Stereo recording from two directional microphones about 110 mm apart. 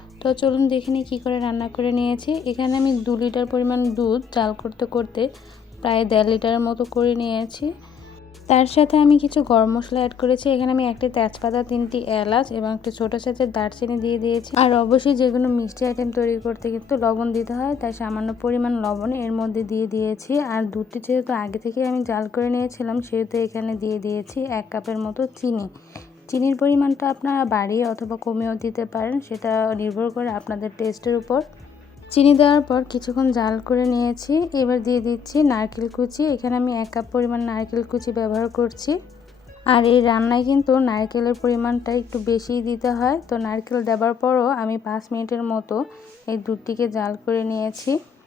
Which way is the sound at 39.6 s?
55° left (ahead or behind).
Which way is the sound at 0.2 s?
45° left (ahead or behind).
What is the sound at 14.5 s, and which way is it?
Speech, 70° left (ahead or behind).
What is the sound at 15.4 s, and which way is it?
Speech, 20° left (ahead or behind).